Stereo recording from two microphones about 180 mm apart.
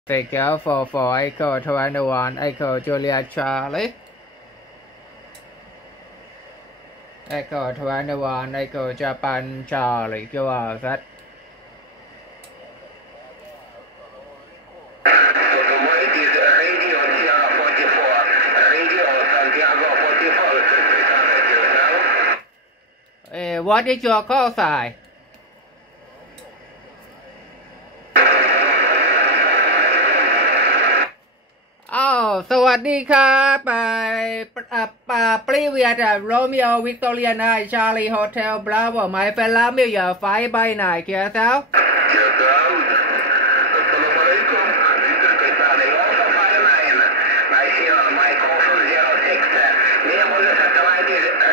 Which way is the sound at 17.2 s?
70° right (ahead or behind).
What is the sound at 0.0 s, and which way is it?
Speech, 15° left (ahead or behind).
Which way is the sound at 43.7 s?
65° right (ahead or behind).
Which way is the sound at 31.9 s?
10° left (ahead or behind).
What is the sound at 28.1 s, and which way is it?
Radio, 65° right (ahead or behind).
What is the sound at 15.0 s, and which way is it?
Radio, 65° right (ahead or behind).